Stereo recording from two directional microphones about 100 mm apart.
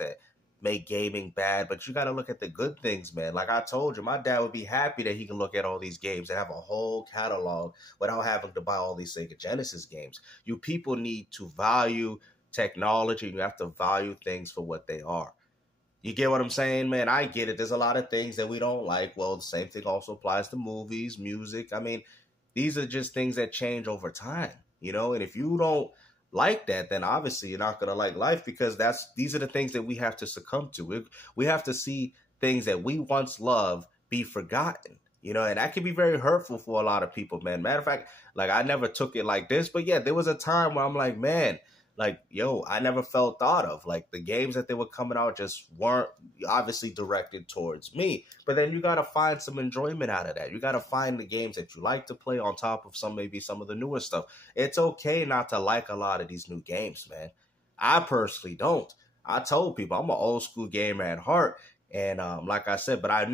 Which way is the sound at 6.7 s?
45° left (ahead or behind).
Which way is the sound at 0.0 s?
20° left (ahead or behind).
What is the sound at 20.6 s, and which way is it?
Speech, 5° left (ahead or behind).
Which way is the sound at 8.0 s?
35° left (ahead or behind).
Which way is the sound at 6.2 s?
30° left (ahead or behind).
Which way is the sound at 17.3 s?
25° left (ahead or behind).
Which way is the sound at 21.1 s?
15° left (ahead or behind).